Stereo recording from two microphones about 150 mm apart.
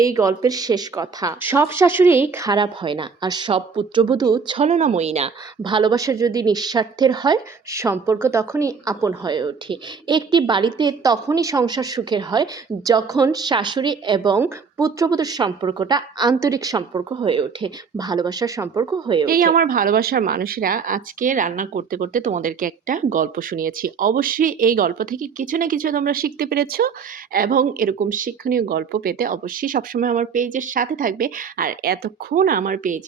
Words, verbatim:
এই গল্পের শেষ কথা, সব শাশুড়ি খারাপ হয় না, আর সব পুত্রবধূ ছলনাময়ী না। ভালোবাসা যদি নিঃস্বার্থের হয়, সম্পর্ক তখনই আপন হয়ে ওঠে। একটি বাড়িতে তখনই সংসার সুখের হয় যখন শাশুড়ি এবং পুত্রবধূর সম্পর্কটা আন্তরিক সম্পর্ক হয়ে ওঠে, ভালোবাসার সম্পর্ক হয়ে ওঠে। এই আমার ভালোবাসার মানুষেরা, আজকে রান্না করতে করতে তোমাদেরকে একটা গল্প শুনিয়েছি। অবশ্যই এই গল্প থেকে কিছু না কিছু তোমরা শিখতে পেরেছো, এবং এরকম শিক্ষণীয় গল্প পেতে অবশ্যই সবসময় আমার পেজের সাথে থাকবে। আর এতক্ষণ আমার পেজ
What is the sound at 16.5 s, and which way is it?
Speech, 25° right (ahead or behind).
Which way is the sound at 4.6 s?
50° right (ahead or behind).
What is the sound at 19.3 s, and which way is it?
Speech, 75° right (ahead or behind).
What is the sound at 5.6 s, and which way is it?
Speech, 30° right (ahead or behind).